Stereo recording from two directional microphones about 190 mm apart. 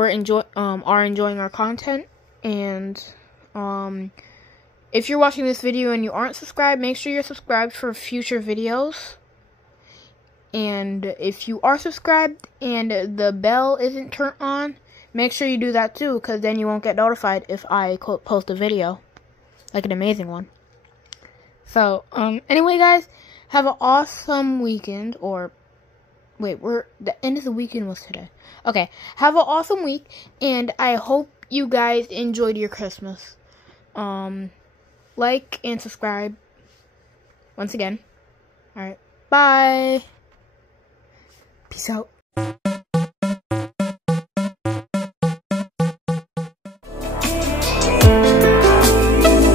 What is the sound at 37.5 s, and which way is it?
Speech, 10° left (ahead or behind).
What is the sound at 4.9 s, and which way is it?
Speech, 5° left (ahead or behind).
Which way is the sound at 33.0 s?
15° right (ahead or behind).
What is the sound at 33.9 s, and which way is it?
Speech, 10° left (ahead or behind).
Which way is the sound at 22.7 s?
20° left (ahead or behind).